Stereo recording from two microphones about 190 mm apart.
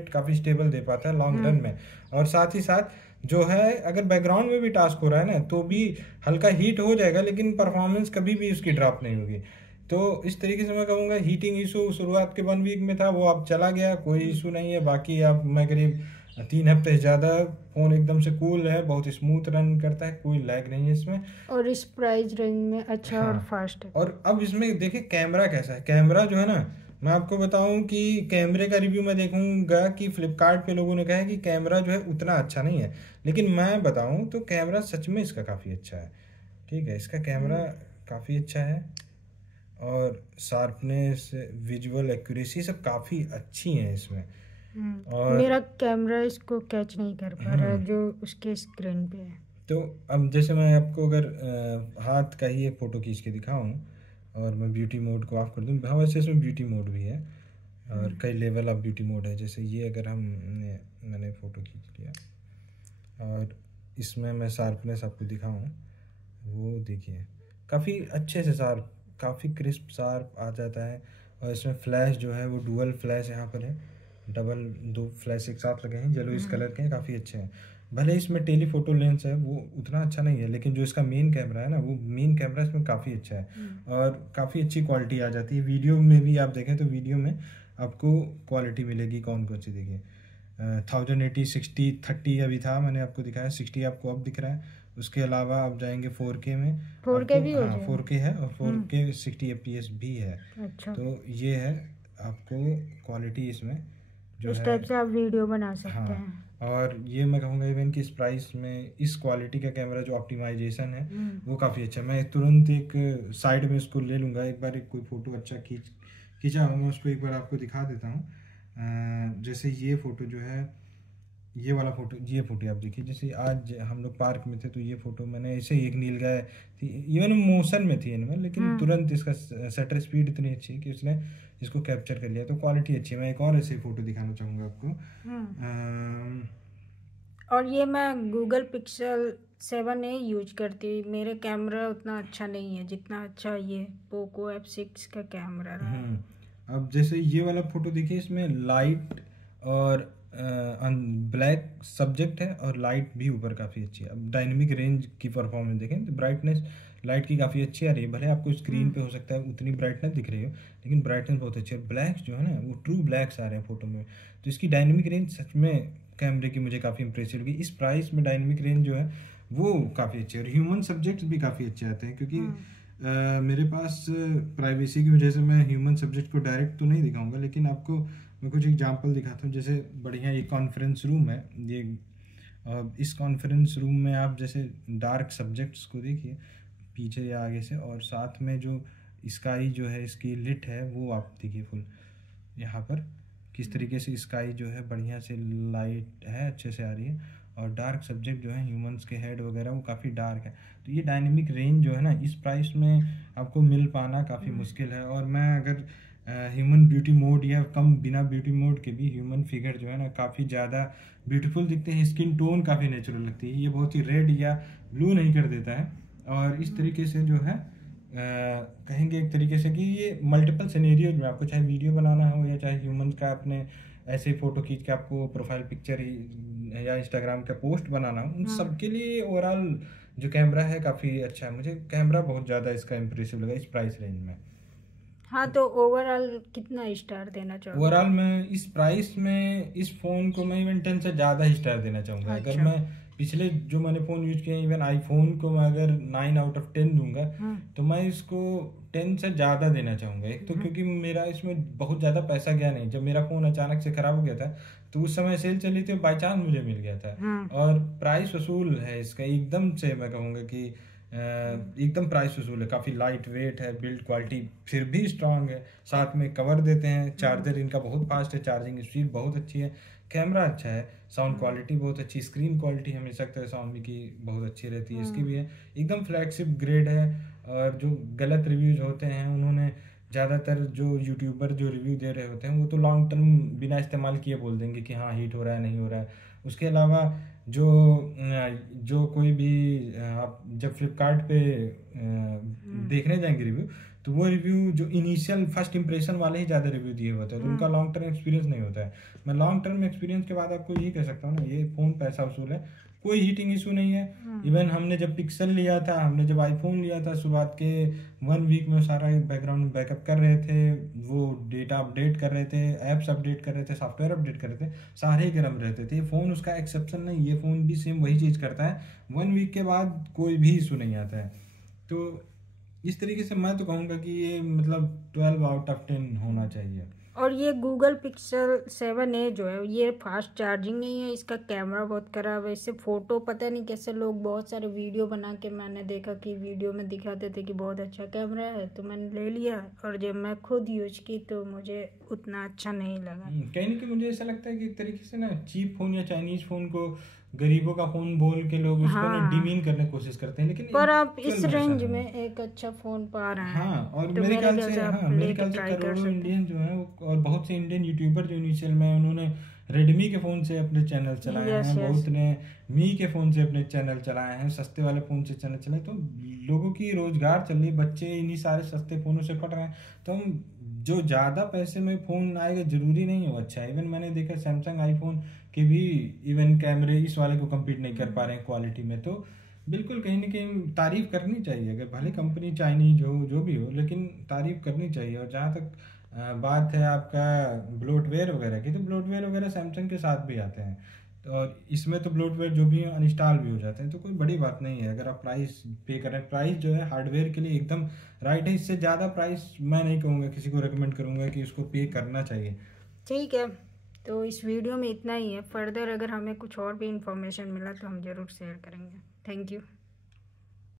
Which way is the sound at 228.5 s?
50° right (ahead or behind).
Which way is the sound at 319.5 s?
50° right (ahead or behind).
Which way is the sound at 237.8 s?
50° right (ahead or behind).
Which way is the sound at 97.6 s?
50° right (ahead or behind).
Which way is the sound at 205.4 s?
50° right (ahead or behind).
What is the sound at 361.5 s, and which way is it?
A woman's voice, 5° left (ahead or behind).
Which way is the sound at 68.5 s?
50° right (ahead or behind).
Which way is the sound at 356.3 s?
50° right (ahead or behind).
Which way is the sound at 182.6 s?
45° right (ahead or behind).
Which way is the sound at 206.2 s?
50° right (ahead or behind).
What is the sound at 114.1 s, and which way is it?
Speech, 50° right (ahead or behind).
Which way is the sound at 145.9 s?
55° right (ahead or behind).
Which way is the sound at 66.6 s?
55° right (ahead or behind).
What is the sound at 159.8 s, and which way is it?
Speech, 45° right (ahead or behind).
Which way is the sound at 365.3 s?
45° right (ahead or behind).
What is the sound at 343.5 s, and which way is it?
A man's voice, 45° right (ahead or behind).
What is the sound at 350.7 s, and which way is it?
A woman's voice, 5° left (ahead or behind).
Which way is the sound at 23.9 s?
55° right (ahead or behind).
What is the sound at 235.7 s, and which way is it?
Speech, 10° right (ahead or behind).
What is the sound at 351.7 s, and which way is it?
A woman's voice, 15° right (ahead or behind).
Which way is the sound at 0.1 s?
50° right (ahead or behind).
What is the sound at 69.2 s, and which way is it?
Speech, 50° right (ahead or behind).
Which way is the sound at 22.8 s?
15° right (ahead or behind).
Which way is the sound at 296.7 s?
50° right (ahead or behind).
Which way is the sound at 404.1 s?
10° right (ahead or behind).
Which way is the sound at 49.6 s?
50° right (ahead or behind).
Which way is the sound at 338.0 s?
20° right (ahead or behind).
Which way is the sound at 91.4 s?
45° right (ahead or behind).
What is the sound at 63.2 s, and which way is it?
Speech, 55° right (ahead or behind).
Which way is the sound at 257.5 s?
50° right (ahead or behind).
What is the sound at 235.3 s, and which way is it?
A woman's voice, 5° left (ahead or behind).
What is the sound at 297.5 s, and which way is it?
Speech, 50° right (ahead or behind).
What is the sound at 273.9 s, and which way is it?
Speech, 50° right (ahead or behind).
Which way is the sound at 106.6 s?
50° right (ahead or behind).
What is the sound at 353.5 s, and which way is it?
Speech, 50° right (ahead or behind).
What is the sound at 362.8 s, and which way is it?
Speech, 45° right (ahead or behind).